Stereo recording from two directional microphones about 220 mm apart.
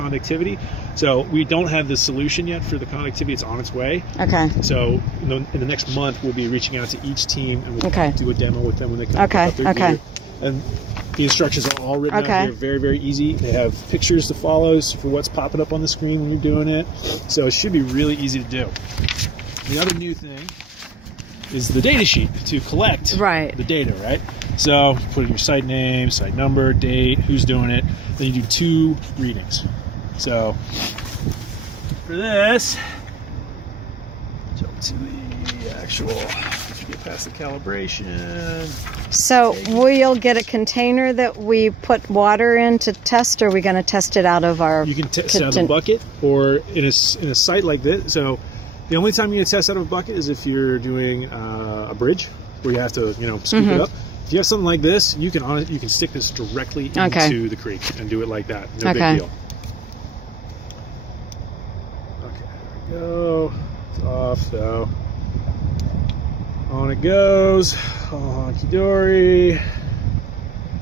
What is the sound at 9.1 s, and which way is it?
Speech, 10° right (ahead or behind).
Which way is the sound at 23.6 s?
20° left (ahead or behind).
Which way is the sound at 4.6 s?
30° left (ahead or behind).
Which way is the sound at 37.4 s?
15° left (ahead or behind).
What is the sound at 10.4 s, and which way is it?
Speech, 20° left (ahead or behind).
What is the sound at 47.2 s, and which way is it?
Speech, 15° left (ahead or behind).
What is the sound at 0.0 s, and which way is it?
Speech, 30° left (ahead or behind).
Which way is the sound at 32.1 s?
5° right (ahead or behind).